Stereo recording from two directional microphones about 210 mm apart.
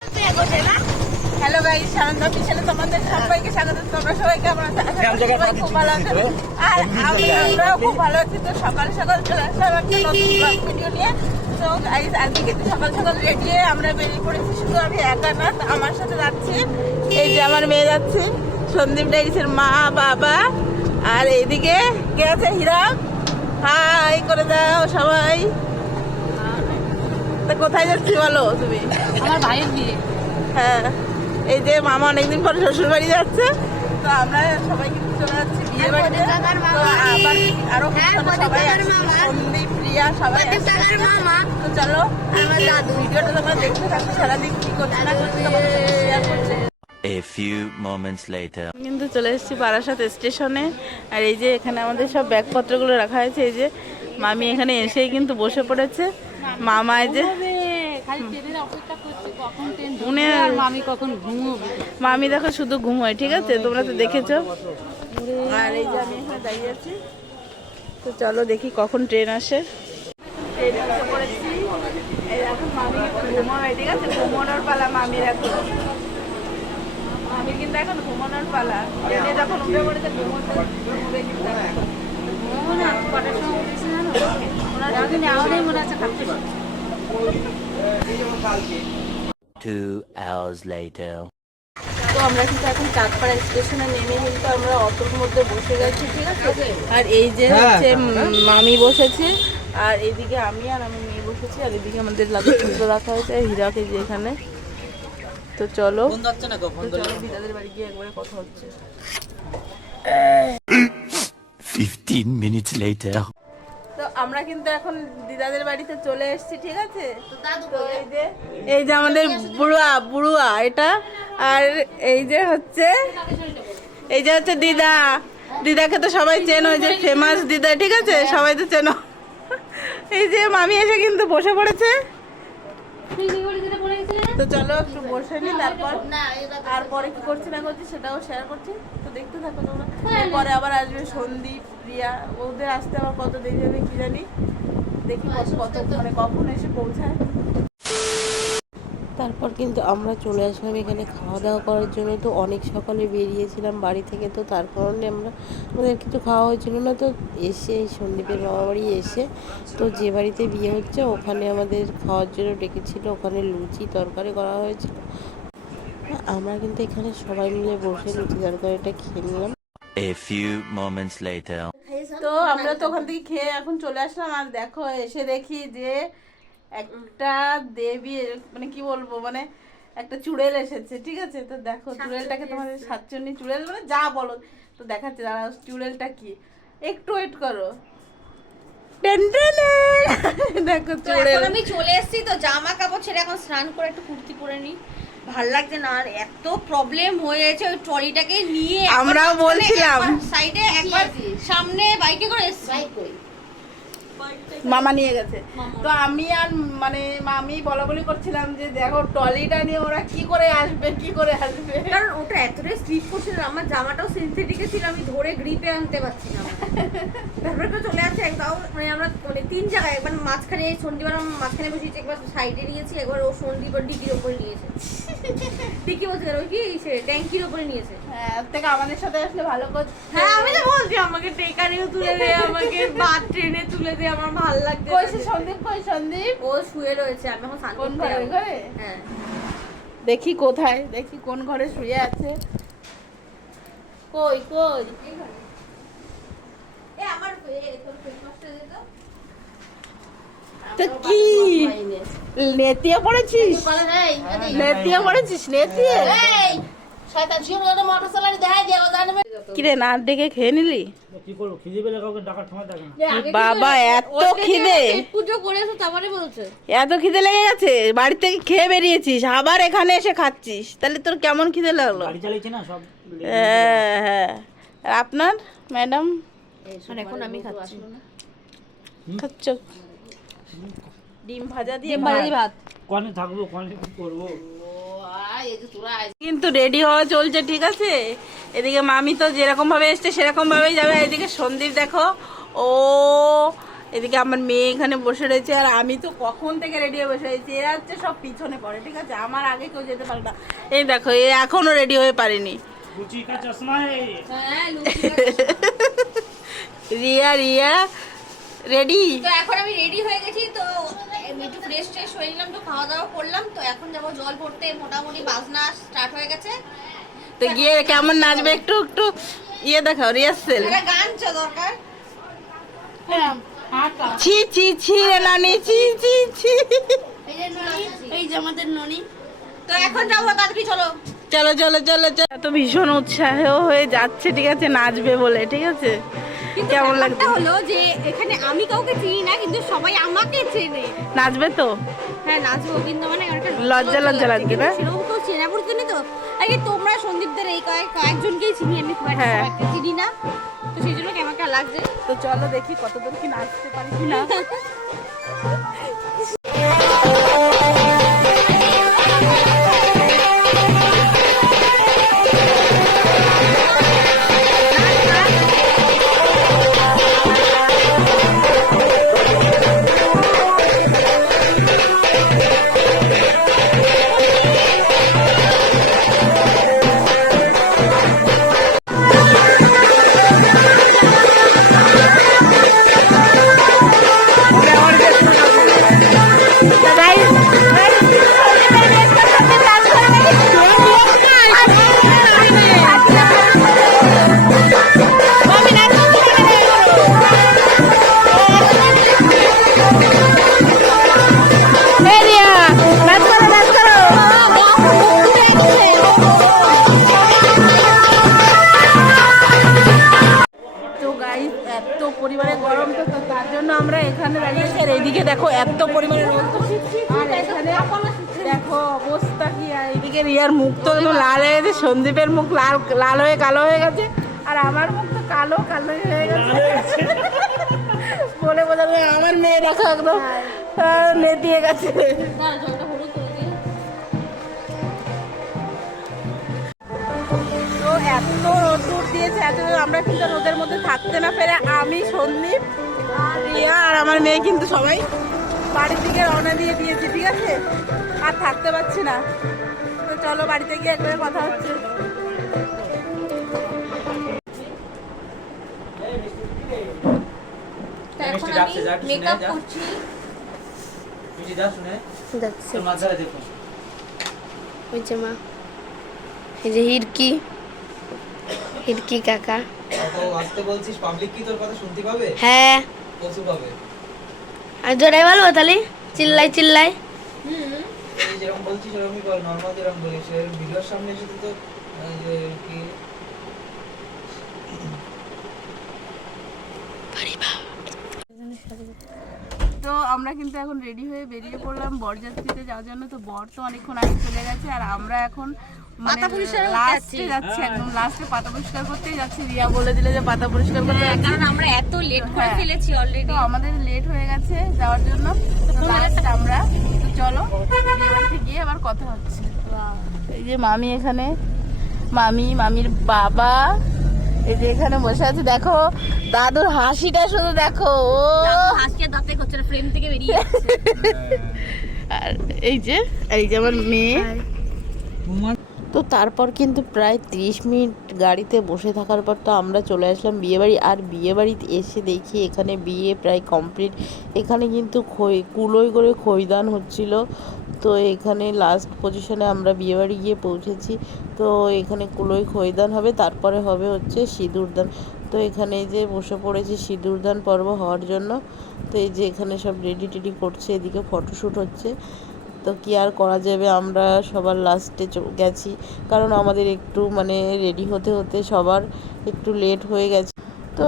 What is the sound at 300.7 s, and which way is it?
A woman's voice, 5° right (ahead or behind).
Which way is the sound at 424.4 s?
10° left (ahead or behind).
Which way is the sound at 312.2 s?
10° right (ahead or behind).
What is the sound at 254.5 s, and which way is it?
Speech, 5° left (ahead or behind).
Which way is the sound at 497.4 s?
35° left (ahead or behind).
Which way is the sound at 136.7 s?
10° left (ahead or behind).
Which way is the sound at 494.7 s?
5° right (ahead or behind).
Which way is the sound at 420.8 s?
Centre (ahead or behind).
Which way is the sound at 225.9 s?
10° right (ahead or behind).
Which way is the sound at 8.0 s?
Centre (ahead or behind).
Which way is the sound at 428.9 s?
40° right (ahead or behind).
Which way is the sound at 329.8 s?
5° right (ahead or behind).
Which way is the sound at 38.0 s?
45° left (ahead or behind).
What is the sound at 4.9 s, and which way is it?
Speech, 40° right (ahead or behind).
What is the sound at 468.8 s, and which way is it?
A woman's voice, 5° left (ahead or behind).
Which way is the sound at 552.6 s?
30° left (ahead or behind).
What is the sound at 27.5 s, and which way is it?
Speech, 10° left (ahead or behind).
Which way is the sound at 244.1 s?
20° right (ahead or behind).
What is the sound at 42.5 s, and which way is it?
Speech, 50° left (ahead or behind).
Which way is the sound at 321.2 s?
20° right (ahead or behind).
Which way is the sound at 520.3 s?
10° right (ahead or behind).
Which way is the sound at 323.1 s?
10° right (ahead or behind).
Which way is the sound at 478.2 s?
Centre (ahead or behind).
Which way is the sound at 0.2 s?
35° left (ahead or behind).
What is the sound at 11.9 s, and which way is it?
Speech, centre (ahead or behind).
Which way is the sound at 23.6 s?
Centre (ahead or behind).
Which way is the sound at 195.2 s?
10° right (ahead or behind).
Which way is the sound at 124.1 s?
5° left (ahead or behind).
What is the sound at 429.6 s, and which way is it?
A woman's voice, 20° right (ahead or behind).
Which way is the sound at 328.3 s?
20° right (ahead or behind).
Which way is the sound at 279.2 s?
Centre (ahead or behind).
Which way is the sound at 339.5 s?
20° right (ahead or behind).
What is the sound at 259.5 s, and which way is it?
Speech, 10° right (ahead or behind).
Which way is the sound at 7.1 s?
25° right (ahead or behind).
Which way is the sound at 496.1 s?
50° right (ahead or behind).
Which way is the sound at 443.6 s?
10° right (ahead or behind).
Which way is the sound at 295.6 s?
35° right (ahead or behind).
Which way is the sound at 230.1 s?
15° right (ahead or behind).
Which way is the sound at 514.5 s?
10° right (ahead or behind).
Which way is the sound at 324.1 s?
Centre (ahead or behind).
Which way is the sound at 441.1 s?
Centre (ahead or behind).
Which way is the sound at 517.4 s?
10° right (ahead or behind).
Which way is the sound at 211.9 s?
10° right (ahead or behind).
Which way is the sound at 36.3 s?
40° left (ahead or behind).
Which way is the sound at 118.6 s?
10° left (ahead or behind).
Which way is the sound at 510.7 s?
10° right (ahead or behind).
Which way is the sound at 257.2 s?
25° left (ahead or behind).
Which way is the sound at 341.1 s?
5° right (ahead or behind).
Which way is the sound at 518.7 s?
55° left (ahead or behind).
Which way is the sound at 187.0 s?
5° left (ahead or behind).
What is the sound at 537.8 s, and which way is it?
Speech, 30° left (ahead or behind).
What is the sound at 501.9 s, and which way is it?
Speech, 50° right (ahead or behind).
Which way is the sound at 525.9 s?
40° left (ahead or behind).